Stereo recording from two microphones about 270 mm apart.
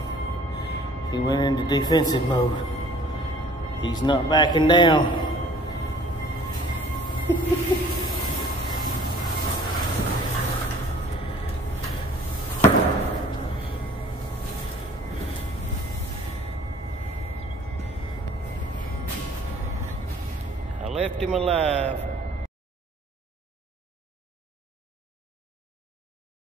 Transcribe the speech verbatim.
He went into defensive mode. He's not backing down. I left him alive.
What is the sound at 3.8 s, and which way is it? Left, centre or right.
Speech, centre.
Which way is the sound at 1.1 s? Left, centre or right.
Centre.